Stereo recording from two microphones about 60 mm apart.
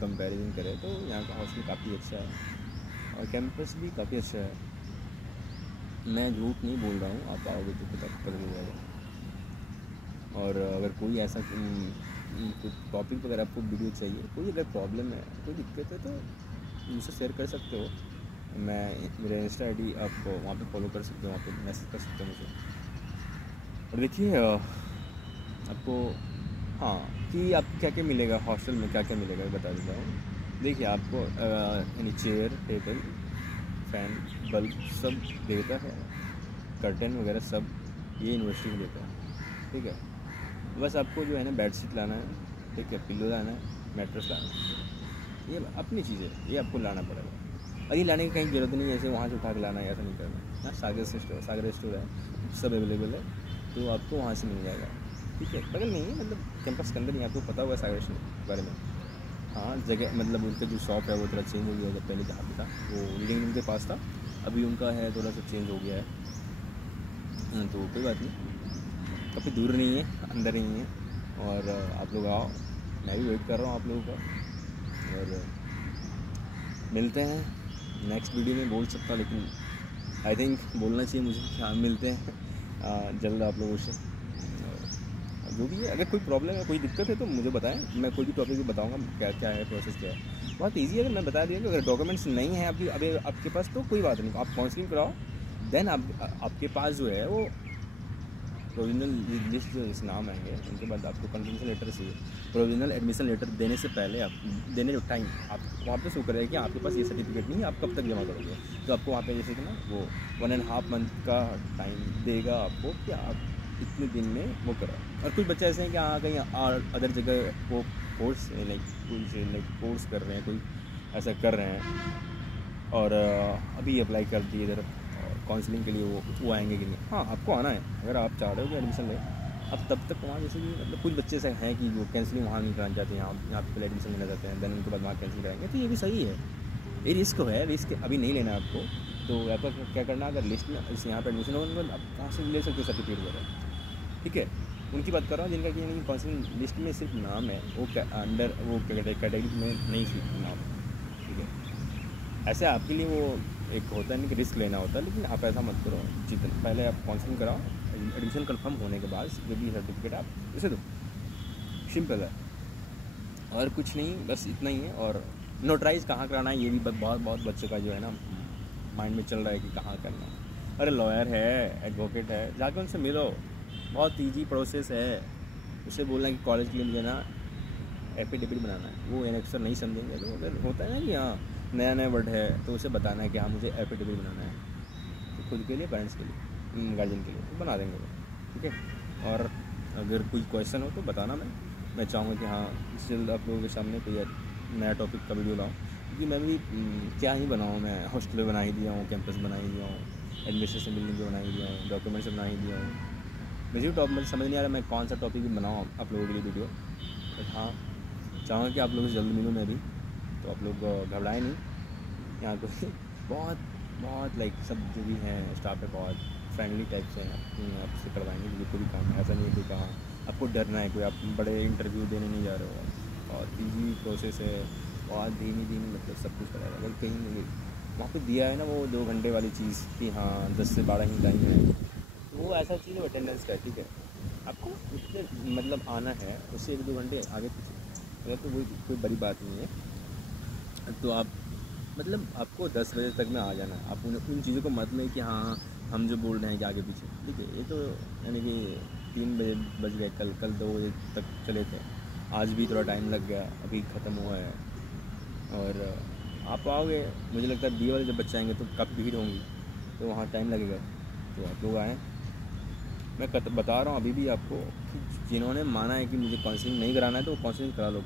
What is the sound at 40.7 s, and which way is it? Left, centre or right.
Speech, right.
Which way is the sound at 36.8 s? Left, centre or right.
Right.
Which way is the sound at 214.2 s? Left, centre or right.
Right.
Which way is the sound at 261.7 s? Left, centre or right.
Right.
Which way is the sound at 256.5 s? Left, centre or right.
Right.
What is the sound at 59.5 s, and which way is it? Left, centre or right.
Speech, right.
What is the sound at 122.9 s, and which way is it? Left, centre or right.
Speech, right.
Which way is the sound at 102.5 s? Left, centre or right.
Right.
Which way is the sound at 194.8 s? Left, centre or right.
Right.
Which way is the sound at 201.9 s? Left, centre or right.
Right.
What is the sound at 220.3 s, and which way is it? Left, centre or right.
Speech, right.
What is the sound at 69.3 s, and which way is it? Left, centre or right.
Speech, right.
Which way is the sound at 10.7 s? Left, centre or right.
Right.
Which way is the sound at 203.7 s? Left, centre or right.
Right.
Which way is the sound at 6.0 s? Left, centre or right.
Right.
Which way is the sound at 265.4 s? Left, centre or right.
Right.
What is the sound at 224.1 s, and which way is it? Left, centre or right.
Speech, right.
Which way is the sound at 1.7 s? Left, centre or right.
Right.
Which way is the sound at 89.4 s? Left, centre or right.
Right.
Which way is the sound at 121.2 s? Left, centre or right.
Right.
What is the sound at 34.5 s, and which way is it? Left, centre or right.
Speech, right.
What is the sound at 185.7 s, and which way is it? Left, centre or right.
Speech, right.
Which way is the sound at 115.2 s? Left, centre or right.
Right.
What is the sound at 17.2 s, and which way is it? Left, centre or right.
Speech, right.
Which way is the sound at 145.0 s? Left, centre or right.
Right.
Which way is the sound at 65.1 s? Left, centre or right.
Right.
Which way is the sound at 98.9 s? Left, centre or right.
Right.